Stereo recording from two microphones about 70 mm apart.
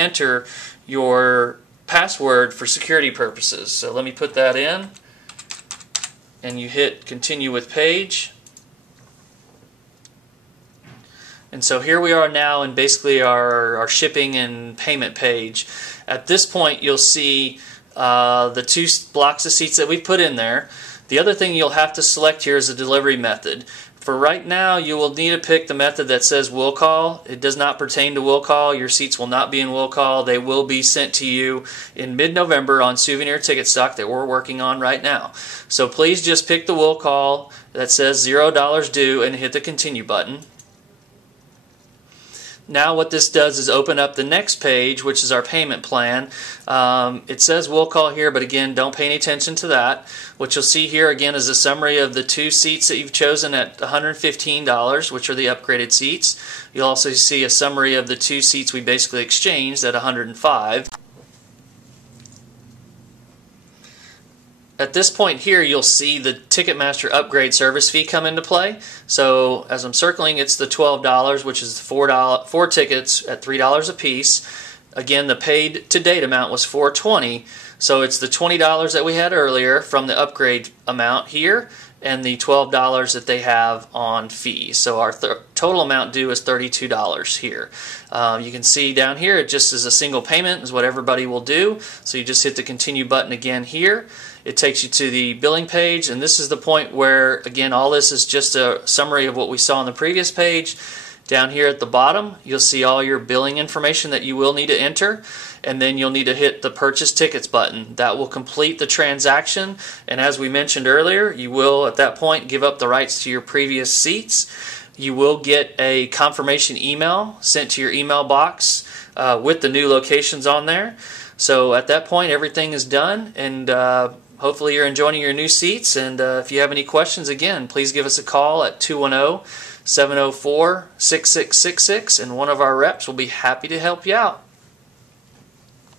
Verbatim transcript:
enter your password for security purposes. So let me put that in, and you hit continue with page. And so here we are now in basically our, our shipping and payment page. At this point you'll see uh, the two blocks of seats that we put in there. The other thing you'll have to select here is a delivery method. For right now, you will need to pick the method that says will call. It does not pertain to will call. Your seats will not be in will call. They will be sent to you in mid-November on souvenir ticket stock that we're working on right now. So please just pick the will call that says zero dollars due and hit the continue button. Now what this does is open up the next page, which is our payment plan. Um, it says will call here, but again, don't pay any attention to that. What you'll see here again is a summary of the two seats that you've chosen at one hundred fifteen dollars, which are the upgraded seats. You'll also see a summary of the two seats we basically exchanged at one hundred five dollars. At this point here, you'll see the Ticketmaster upgrade service fee come into play. So as I'm circling, it's the twelve dollars, which is four dollars, four tickets at three dollars a piece. Again, the paid to date amount was four hundred twenty dollars. So it's the twenty dollars that we had earlier from the upgrade amount here, and the twelve dollars that they have on fees. So our th total amount due is thirty-two dollars here. Uh, you can see down here it just is a single payment is what everybody will do. So you just hit the continue button again here. It takes you to the billing page, and this is the point where, again, all this is just a summary of what we saw on the previous page. Down here at the bottom, you'll see all your billing information that you will need to enter, and then you'll need to hit the Purchase Tickets button. That will complete the transaction, and as we mentioned earlier, you will at that point give up the rights to your previous seats. You will get a confirmation email sent to your email box uh, with the new locations on there. So at that point, everything is done, and uh, hopefully you're enjoying your new seats. And uh, if you have any questions, again, please give us a call at two one zero, seven zero four, six six six six, and one of our reps will be happy to help you out.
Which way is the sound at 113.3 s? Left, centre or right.
Right.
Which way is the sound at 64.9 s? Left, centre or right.
Right.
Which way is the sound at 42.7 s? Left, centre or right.
Right.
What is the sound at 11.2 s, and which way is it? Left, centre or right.
Speech, right.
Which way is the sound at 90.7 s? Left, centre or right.
Right.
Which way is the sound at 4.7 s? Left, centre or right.
Centre.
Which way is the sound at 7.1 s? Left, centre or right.
Right.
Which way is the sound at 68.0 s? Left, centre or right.
Right.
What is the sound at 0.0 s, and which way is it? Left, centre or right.
Speech, right.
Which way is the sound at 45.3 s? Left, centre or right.
Right.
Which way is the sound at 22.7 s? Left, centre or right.
Right.